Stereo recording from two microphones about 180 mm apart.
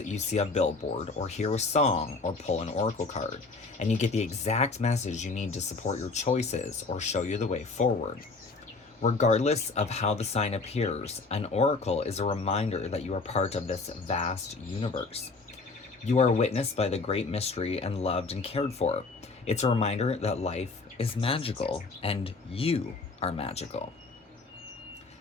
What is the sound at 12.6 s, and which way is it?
Speech, 35° left (ahead or behind).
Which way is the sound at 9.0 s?
40° left (ahead or behind).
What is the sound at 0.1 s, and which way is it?
Speech, 40° left (ahead or behind).